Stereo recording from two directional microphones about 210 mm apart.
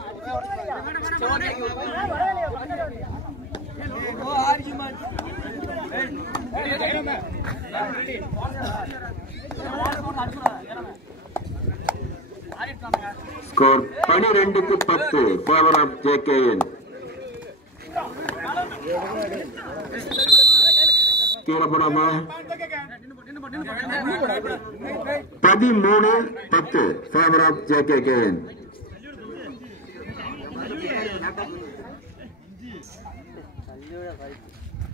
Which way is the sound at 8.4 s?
15° left (ahead or behind).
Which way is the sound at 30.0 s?
40° right (ahead or behind).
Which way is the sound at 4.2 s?
15° left (ahead or behind).